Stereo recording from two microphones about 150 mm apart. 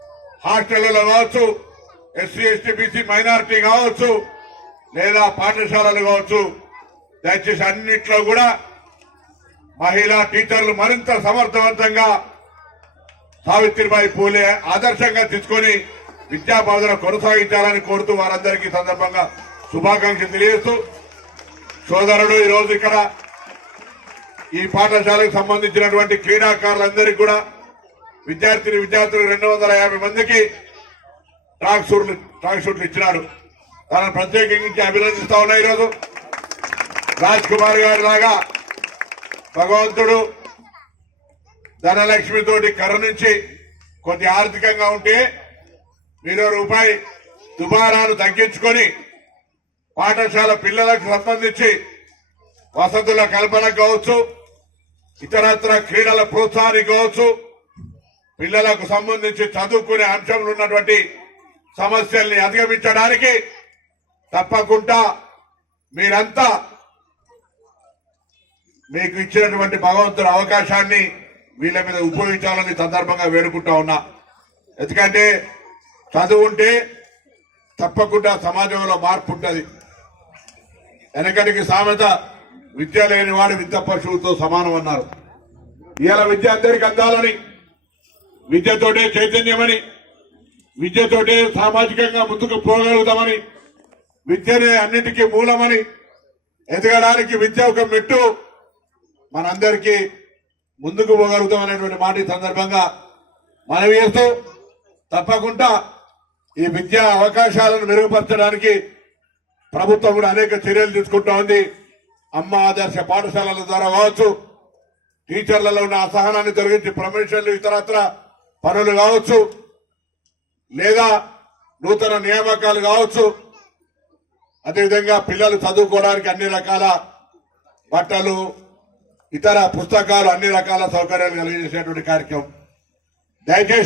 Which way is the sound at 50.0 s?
75° right (ahead or behind).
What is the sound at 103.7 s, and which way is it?
A man's voice, 90° right.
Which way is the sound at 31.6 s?
80° right.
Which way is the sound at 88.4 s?
90° right.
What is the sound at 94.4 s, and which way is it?
A man's voice, 90° right.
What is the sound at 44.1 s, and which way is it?
A man's voice, 85° right.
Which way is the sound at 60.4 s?
90° right.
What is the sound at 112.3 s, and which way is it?
A man's voice, 90° right.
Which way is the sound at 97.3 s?
90° right.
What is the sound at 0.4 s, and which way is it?
A man's voice, 85° right.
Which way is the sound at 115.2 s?
90° right.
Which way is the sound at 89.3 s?
90° right.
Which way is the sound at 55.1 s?
70° right (ahead or behind).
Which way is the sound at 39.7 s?
70° right (ahead or behind).